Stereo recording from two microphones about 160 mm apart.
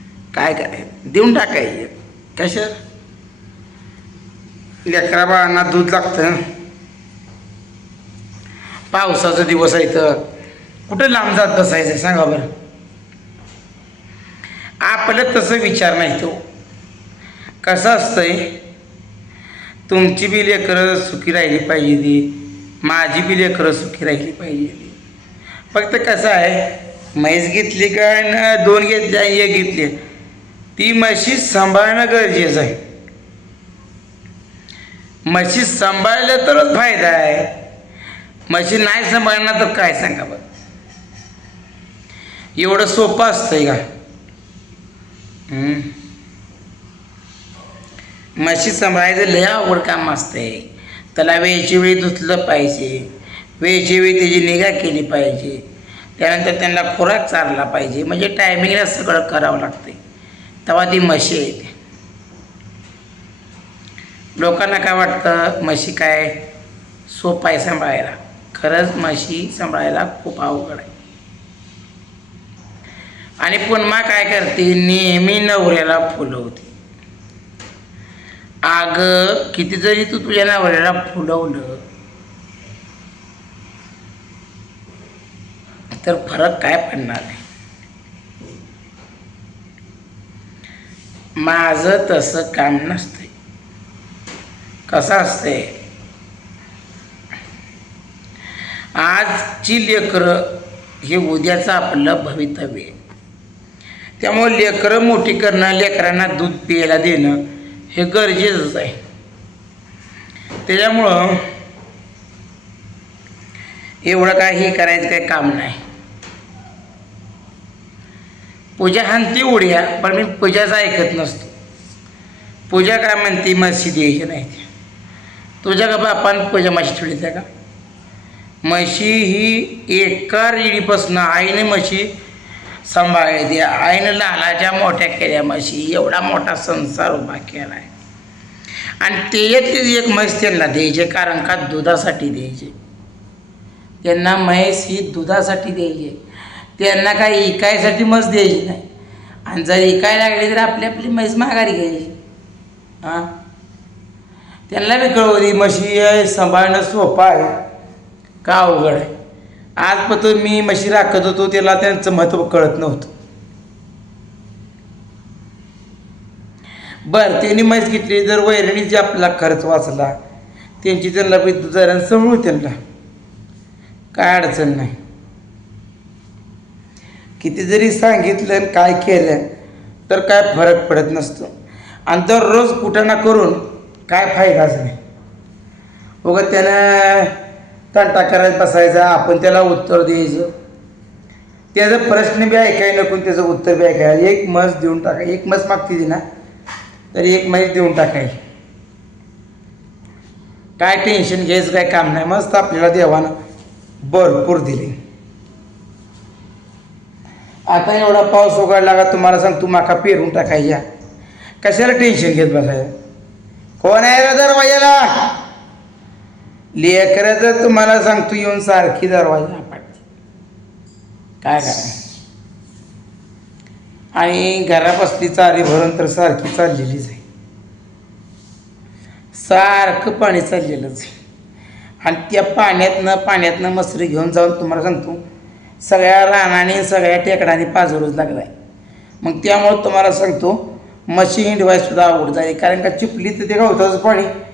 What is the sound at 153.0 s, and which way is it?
A man's voice, centre (ahead or behind).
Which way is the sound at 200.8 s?
5° right (ahead or behind).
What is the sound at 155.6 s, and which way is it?
A man's voice, centre (ahead or behind).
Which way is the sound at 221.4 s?
Centre (ahead or behind).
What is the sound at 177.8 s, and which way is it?
A man's voice, centre (ahead or behind).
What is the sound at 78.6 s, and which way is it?
A man's voice, 5° right (ahead or behind).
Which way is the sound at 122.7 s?
10° right (ahead or behind).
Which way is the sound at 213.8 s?
10° left (ahead or behind).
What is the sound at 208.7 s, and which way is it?
A man's voice, 10° left (ahead or behind).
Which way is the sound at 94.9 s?
5° right (ahead or behind).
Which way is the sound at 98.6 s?
5° right (ahead or behind).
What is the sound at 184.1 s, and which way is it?
A man's voice, 20° right (ahead or behind).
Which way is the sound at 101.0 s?
10° right (ahead or behind).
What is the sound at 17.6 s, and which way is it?
A man's voice, 10° right (ahead or behind).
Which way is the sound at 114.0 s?
Centre (ahead or behind).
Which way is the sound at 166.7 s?
Centre (ahead or behind).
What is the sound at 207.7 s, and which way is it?
A man's voice, 20° left (ahead or behind).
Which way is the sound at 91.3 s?
5° right (ahead or behind).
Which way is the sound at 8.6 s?
5° right (ahead or behind).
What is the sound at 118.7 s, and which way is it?
A man's voice, 10° right (ahead or behind).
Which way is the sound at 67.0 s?
10° right (ahead or behind).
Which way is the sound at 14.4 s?
10° right (ahead or behind).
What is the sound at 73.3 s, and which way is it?
A man's voice, 5° right (ahead or behind).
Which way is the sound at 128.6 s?
10° right (ahead or behind).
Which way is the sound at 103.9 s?
5° right (ahead or behind).